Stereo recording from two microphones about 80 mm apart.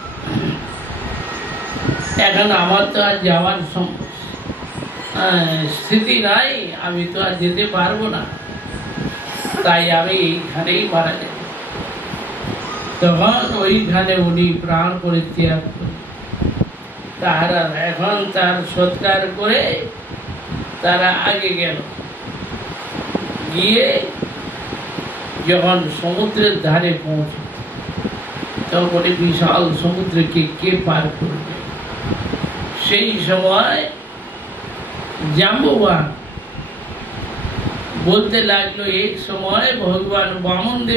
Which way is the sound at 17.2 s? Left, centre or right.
Right.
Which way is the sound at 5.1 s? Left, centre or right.
Right.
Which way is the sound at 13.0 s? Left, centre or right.
Right.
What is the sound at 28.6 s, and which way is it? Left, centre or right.
Speech, right.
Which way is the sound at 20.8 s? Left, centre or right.
Right.